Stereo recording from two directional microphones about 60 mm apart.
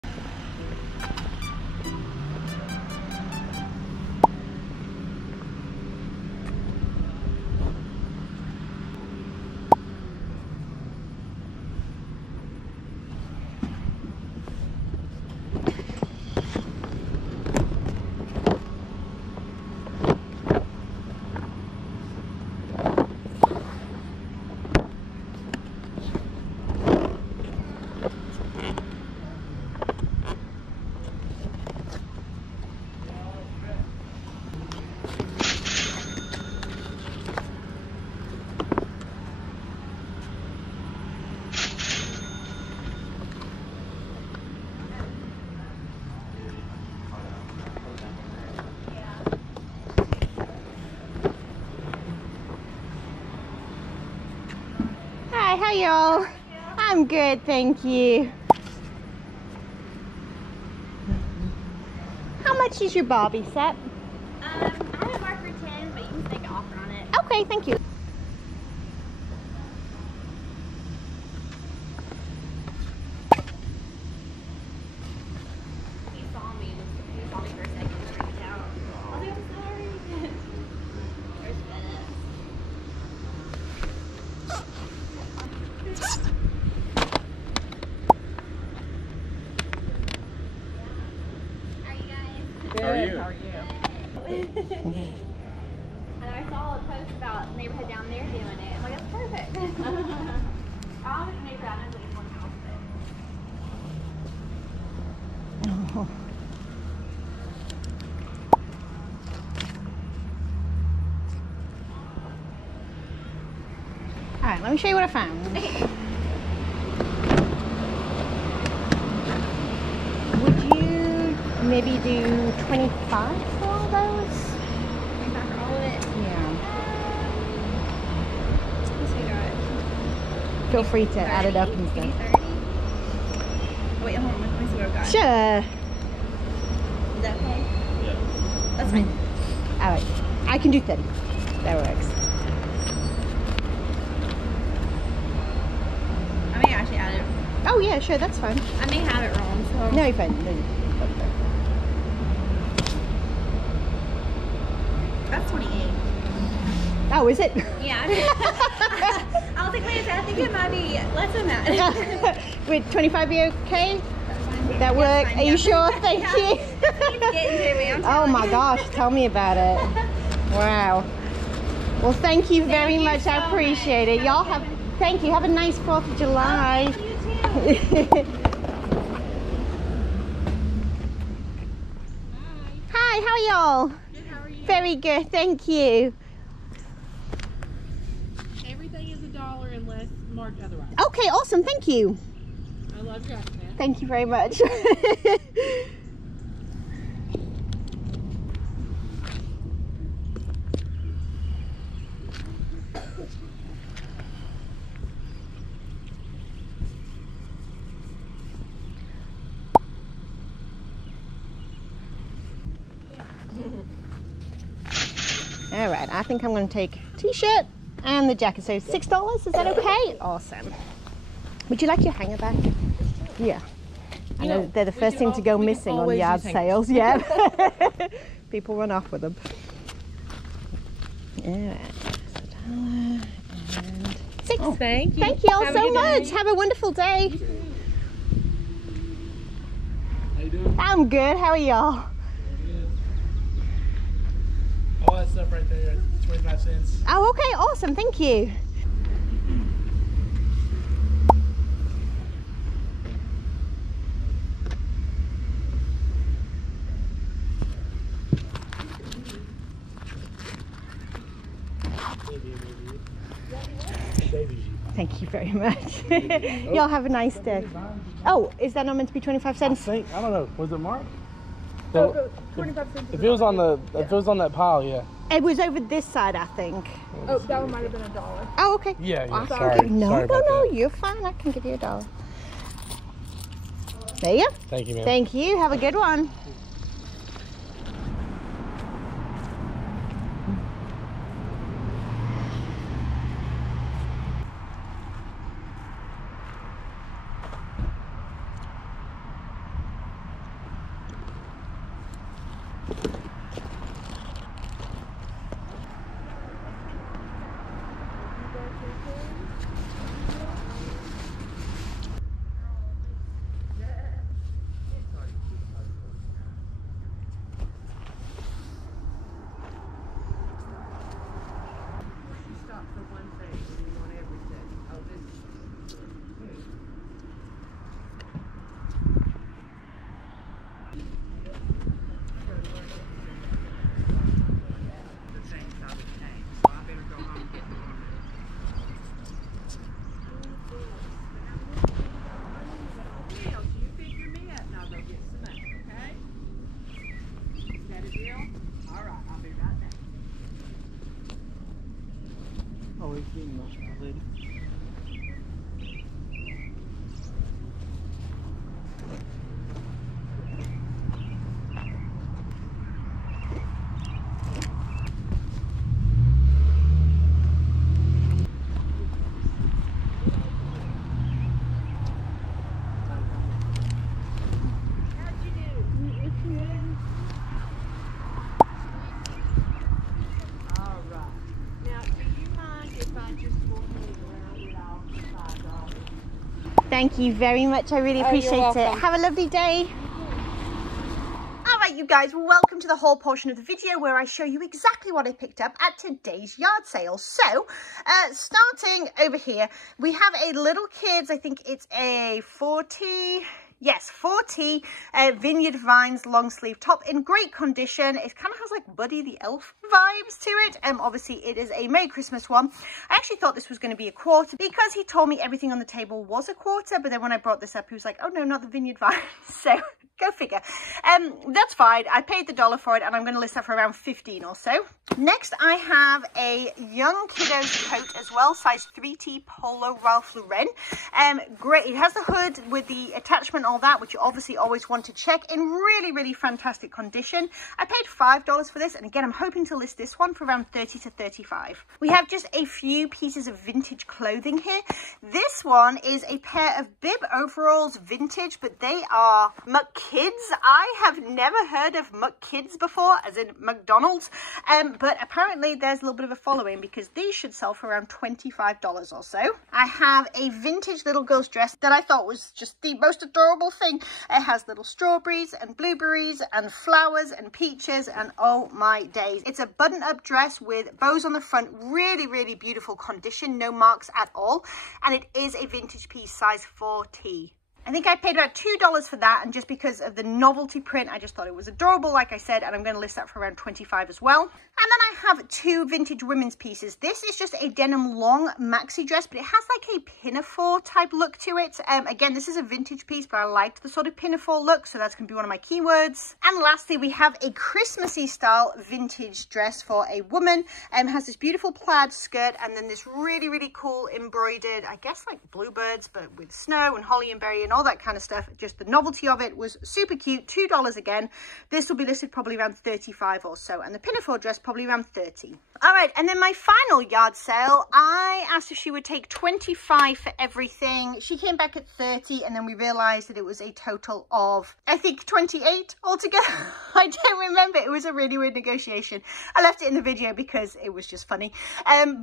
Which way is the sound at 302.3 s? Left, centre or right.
Centre.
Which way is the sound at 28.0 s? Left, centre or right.
Centre.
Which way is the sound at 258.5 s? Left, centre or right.
Centre.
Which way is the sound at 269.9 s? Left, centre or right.
Left.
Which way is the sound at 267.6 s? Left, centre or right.
Centre.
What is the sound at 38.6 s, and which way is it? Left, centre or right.
Vehicle, centre.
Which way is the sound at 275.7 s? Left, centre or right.
Centre.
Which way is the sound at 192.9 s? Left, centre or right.
Centre.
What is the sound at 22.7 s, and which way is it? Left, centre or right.
Vehicle, centre.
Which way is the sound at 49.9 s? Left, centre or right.
Centre.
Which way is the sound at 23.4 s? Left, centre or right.
Centre.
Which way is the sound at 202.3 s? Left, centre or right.
Centre.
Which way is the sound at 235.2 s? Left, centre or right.
Centre.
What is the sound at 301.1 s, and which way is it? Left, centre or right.
Vehicle, centre.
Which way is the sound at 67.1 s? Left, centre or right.
Centre.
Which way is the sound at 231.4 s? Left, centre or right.
Centre.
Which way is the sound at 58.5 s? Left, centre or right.
Centre.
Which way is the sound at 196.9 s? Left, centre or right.
Centre.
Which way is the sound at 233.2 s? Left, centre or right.
Centre.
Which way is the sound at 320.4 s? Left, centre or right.
Centre.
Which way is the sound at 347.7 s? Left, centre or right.
Centre.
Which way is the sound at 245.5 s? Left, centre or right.
Centre.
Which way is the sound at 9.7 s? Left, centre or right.
Centre.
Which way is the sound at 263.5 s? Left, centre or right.
Centre.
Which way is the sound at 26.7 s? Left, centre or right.
Centre.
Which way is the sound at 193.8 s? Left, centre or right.
Centre.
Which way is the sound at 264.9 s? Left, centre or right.
Centre.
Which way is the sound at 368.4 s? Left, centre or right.
Centre.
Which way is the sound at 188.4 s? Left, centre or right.
Centre.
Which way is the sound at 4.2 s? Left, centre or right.
Centre.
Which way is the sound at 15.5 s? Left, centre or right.
Centre.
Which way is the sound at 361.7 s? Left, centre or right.
Centre.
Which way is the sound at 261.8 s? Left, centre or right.
Centre.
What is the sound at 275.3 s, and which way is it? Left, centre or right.
A woman's voice, centre.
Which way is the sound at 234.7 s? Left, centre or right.
Left.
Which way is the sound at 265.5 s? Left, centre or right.
Centre.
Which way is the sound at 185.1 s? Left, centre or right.
Centre.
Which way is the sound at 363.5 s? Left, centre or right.
Centre.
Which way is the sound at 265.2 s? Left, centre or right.
Centre.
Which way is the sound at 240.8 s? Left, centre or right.
Centre.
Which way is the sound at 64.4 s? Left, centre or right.
Left.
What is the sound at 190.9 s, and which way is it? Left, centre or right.
Speech, centre.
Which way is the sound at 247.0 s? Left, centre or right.
Centre.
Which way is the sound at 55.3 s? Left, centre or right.
Centre.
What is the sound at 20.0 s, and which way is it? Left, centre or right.
Boat, centre.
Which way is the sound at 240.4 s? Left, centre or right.
Centre.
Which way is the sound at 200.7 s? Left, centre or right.
Centre.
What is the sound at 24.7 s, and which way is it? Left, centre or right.
Vehicle, centre.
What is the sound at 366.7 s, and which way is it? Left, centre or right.
Vehicle, left.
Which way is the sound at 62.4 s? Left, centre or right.
Centre.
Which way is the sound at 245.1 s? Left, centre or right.
Centre.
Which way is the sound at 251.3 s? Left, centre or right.
Centre.